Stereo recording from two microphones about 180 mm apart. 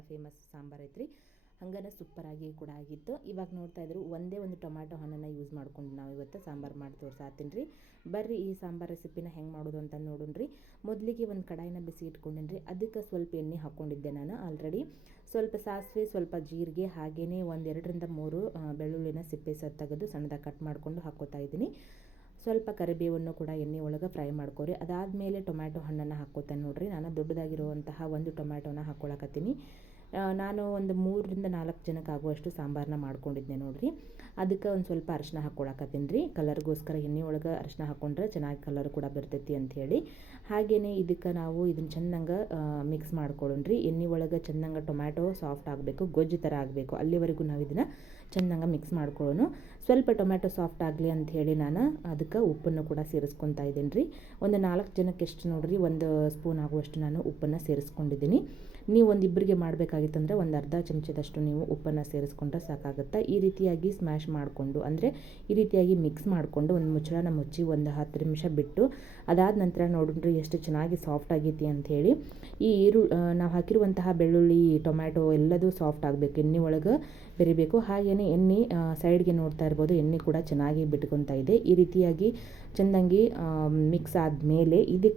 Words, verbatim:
Famous sambar ಐತ್ರಿ. ಹಂಗನ ಸೂಪರಾಗಿ ಕೂಡ ಆಗಿತ್ತು. ಇವಾಗ ನೋಡ್ತಾ ಇದ್ರು ಒಂದೇ ಒಂದು ಟೊಮ್ಯಾಟೊ ಹಣ್ಣನ್ನು ಯೂಸ್ ಮಾಡ್ಕೊಂಡು ನಾವು ಇವತ್ತು ಸಾಂಬಾರು ಮಾಡಿ ತೋರ್ಸಾತೀನಿ ರೀ. ಬರ್ರಿ ಈ ಸಾಂಬಾರು ರೆಸಿಪಿನ ಹೆಂಗೆ ಮಾಡೋದು ಅಂತ ನೋಡೋಣ್ರಿ. ಮೊದಲಿಗೆ ಒಂದು ಕಡಾಯಿನ ಬಿಸಿ ಇಟ್ಕೊಂಡೇನಿ ರೀ. ಅದಕ್ಕೆ ಸ್ವಲ್ಪ ಎಣ್ಣೆ ಹಾಕ್ಕೊಂಡಿದ್ದೆ ನಾನು ಆಲ್ರೆಡಿ. ಸ್ವಲ್ಪ ಸಾಸಿವೆ, ಸ್ವಲ್ಪ ಜೀರಿಗೆ, ಹಾಗೆಯೇ ಒಂದೆರಡರಿಂದ ಮೂರು ಬೆಳ್ಳುಳ್ಳಿನ ಸಿಪ್ಪೆ ಸ ತೆಗೆದು ಸಣ್ಣದಾಗಿ ಕಟ್ ಮಾಡಿಕೊಂಡು ಹಾಕ್ಕೋತಾ ಇದ್ದೀನಿ. ಸ್ವಲ್ಪ ಕರಿಬೇವನ್ನು ಕೂಡ ಎಣ್ಣೆ ಒಳಗೆ ಫ್ರೈ ಮಾಡ್ಕೊರಿ. ಅದಾದಮೇಲೆ ಟೊಮ್ಯಾಟೊ ಹಣ್ಣನ್ನು ಹಾಕ್ಕೋತಾನೆ ನೋಡಿರಿ. ನಾನು ದೊಡ್ಡದಾಗಿರುವಂತಹ ಒಂದು ಟೊಮ್ಯಾಟೊನ ಹಾಕ್ಕೊಳಕತ್ತೀನಿ. ನಾನು ಒಂದು ಮೂರರಿಂದ ನಾಲ್ಕು ಜನಕ್ಕೆ ಆಗುವಷ್ಟು ಸಾಂಬಾರನ್ನ ಮಾಡ್ಕೊಂಡಿದ್ದೆ ನೋಡಿರಿ. ಅದಕ್ಕೆ ಒಂದು ಸ್ವಲ್ಪ ಅರಿಶಿನ ಹಾಕ್ಕೊಳಕತ್ತೀನಿ ರೀ. ಕಲರ್ಗೋಸ್ಕರ ಎಣ್ಣೆ ಒಳಗೆ ಅರಿಶಿನ ಹಾಕ್ಕೊಂಡ್ರೆ ಚೆನ್ನಾಗಿ ಕಲರ್ ಕೂಡ ಬರ್ತೈತಿ ಅಂಥೇಳಿ. ಹಾಗೆಯೇ ಇದಕ್ಕೆ ನಾವು ಇದನ್ನು ಚೆನ್ನಂಗೆ ಮಿಕ್ಸ್ ಮಾಡ್ಕೊಳ್ಳೋಣ್ರಿ. ಎಣ್ಣೆ ಒಳಗೆ ಚೆನ್ನಂಗೆ ಟೊಮ್ಯಾಟೊ ಸಾಫ್ಟ್ ಆಗಬೇಕು, ಗೊಜ್ಜು ಥರ ಆಗಬೇಕು. ಅಲ್ಲಿವರೆಗೂ ನಾವು ಇದನ್ನು ಚೆನ್ನಂಗೆ ಮಿಕ್ಸ್ ಮಾಡ್ಕೊಳ್ಳೋಣ. ಸ್ವಲ್ಪ ಟೊಮ್ಯಾಟೊ ಸಾಫ್ಟ್ ಆಗಲಿ ಅಂಥೇಳಿ ನಾನು ಅದಕ್ಕೆ ಉಪ್ಪನ್ನು ಕೂಡ ಸೇರಿಸ್ಕೊತಾ ಇದ್ದೀನಿ ರೀ. ಒಂದು ನಾಲ್ಕು ಜನಕ್ಕೆ ಎಷ್ಟು ನೋಡಿರಿ ಒಂದು ಸ್ಪೂನ್ ಆಗುವಷ್ಟು ನಾನು ಉಪ್ಪನ್ನು ಸೇರಿಸ್ಕೊಂಡಿದ್ದೀನಿ. ನೀವು ಒಂದಿಬ್ಬರಿಗೆ ಮಾಡಬೇಕಾಗಿತ್ತಂದರೆ ಒಂದು ಅರ್ಧ ಚಮಚದಷ್ಟು ನೀವು ಉಪ್ಪನ್ನು ಸೇರಿಸ್ಕೊಂಡ್ರೆ ಸಾಕಾಗುತ್ತೆ. ಈ ರೀತಿಯಾಗಿ ಸ್ಮ್ಯಾಶ್ ಮಾಡಿಕೊಂಡು, ಅಂದರೆ ಈ ರೀತಿಯಾಗಿ ಮಿಕ್ಸ್ ಮಾಡಿಕೊಂಡು ಒಂದು ಮುಚ್ಚಳನ ಮುಚ್ಚಿ ಒಂದು ಹತ್ತು ನಿಮಿಷ ಬಿಟ್ಟು ಅದಾದ ನಂತರ ನೋಡಿರಿ ಎಷ್ಟು ಚೆನ್ನಾಗಿ ಸಾಫ್ಟ್ ಆಗೈತಿ ಅಂಥೇಳಿ. ಈ ಈರು ನಾವು ಹಾಕಿರುವಂತಹ ಬೆಳ್ಳುಳ್ಳಿ, ಟೊಮ್ಯಾಟೊ ಎಲ್ಲದೂ ಸಾಫ್ಟ್ ಆಗಬೇಕು, ಎಣ್ಣೆ ಒಳಗೆ ಬೆರಿಬೇಕು. ಹಾಗೆಯೇ ಎಣ್ಣೆ ಸೈಡ್ಗೆ ನೋಡ್ತಾ ಇರ್ಬೋದು, ಎಣ್ಣೆ ಕೂಡ ಚೆನ್ನಾಗಿ ಬಿಟ್ಕೊತಾ ಇದೆ. ಈ ರೀತಿಯಾಗಿ ಚೆಂದಂಗಿ ಮಿಕ್ಸ್ ಆದಮೇಲೆ ಇದಕ್ಕೆ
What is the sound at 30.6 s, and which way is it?
Speech, 15° left (ahead or behind).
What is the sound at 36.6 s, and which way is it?
Speech, 10° left (ahead or behind).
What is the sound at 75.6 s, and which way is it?
A woman's voice, 15° left (ahead or behind).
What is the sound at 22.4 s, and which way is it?
A woman's voice, 10° right (ahead or behind).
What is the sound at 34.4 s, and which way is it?
A woman's voice, 5° right (ahead or behind).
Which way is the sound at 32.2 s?
15° left (ahead or behind).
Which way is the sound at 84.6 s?
10° right (ahead or behind).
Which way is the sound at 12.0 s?
Centre (ahead or behind).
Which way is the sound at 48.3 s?
5° right (ahead or behind).